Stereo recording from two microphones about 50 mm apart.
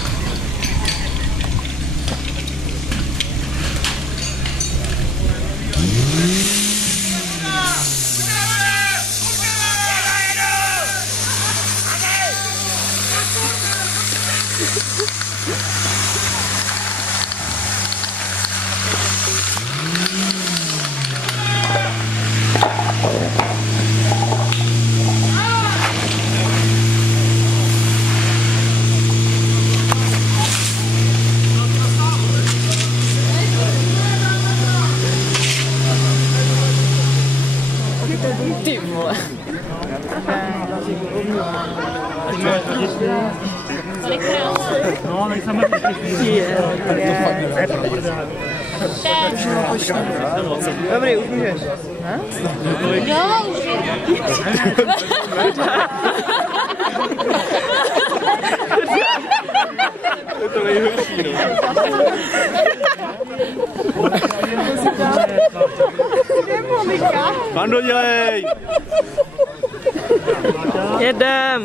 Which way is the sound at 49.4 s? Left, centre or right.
Left.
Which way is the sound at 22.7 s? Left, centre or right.
Left.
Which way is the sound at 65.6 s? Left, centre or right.
Right.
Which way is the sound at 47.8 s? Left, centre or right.
Left.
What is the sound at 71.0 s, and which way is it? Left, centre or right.
Speech, left.